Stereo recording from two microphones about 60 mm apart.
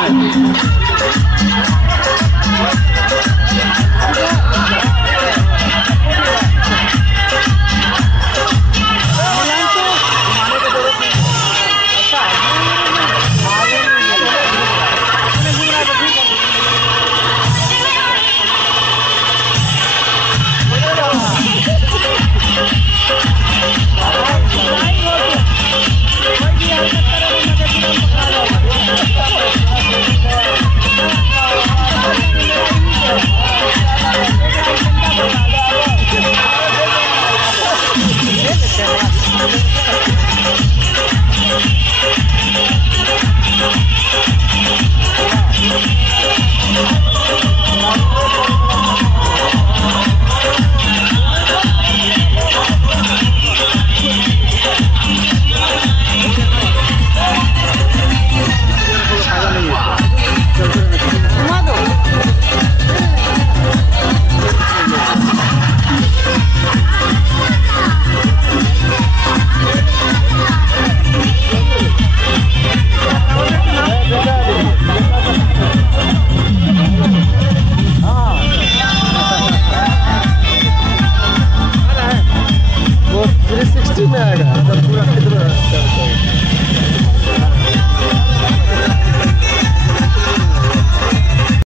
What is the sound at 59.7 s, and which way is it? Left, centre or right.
Music, centre.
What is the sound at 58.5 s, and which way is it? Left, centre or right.
Music, left.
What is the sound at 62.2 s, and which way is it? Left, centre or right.
Music, left.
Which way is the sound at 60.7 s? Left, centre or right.
Left.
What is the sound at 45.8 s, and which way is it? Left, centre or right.
Music, left.